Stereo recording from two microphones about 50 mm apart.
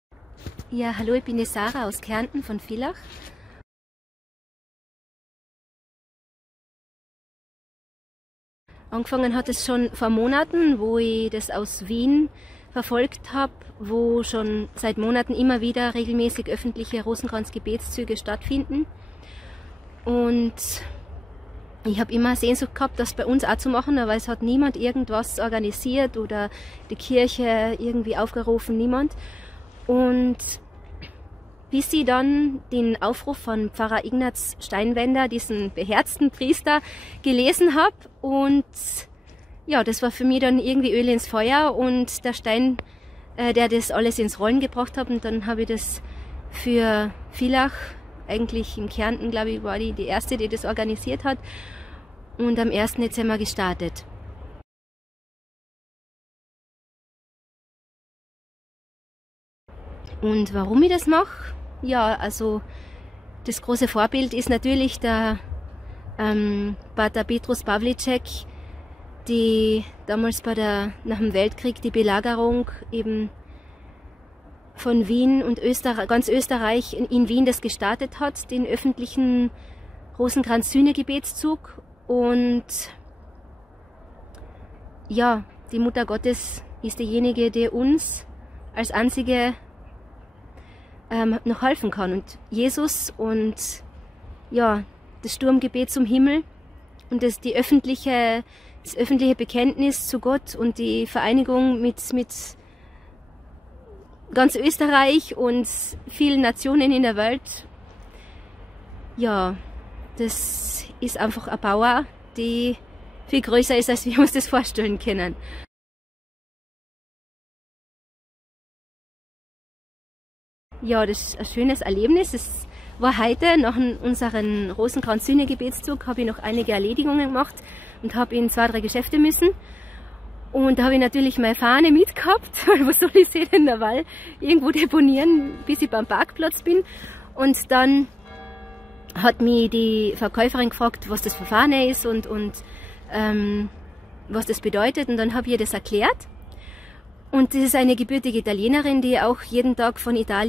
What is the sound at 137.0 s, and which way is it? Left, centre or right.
Speech, right.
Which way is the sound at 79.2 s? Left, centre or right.
Right.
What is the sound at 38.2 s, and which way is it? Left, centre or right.
Speech, centre.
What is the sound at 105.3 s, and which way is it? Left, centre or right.
Speech, right.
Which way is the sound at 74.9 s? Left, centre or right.
Right.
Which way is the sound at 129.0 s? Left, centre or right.
Right.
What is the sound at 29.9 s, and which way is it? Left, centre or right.
Speech, right.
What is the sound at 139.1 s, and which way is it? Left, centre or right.
Speech, right.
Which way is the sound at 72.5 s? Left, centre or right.
Right.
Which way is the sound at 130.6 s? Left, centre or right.
Right.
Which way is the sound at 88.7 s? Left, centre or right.
Centre.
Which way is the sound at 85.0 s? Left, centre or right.
Centre.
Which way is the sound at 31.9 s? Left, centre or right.
Centre.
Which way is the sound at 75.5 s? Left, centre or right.
Centre.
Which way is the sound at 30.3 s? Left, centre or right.
Right.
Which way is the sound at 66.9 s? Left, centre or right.
Centre.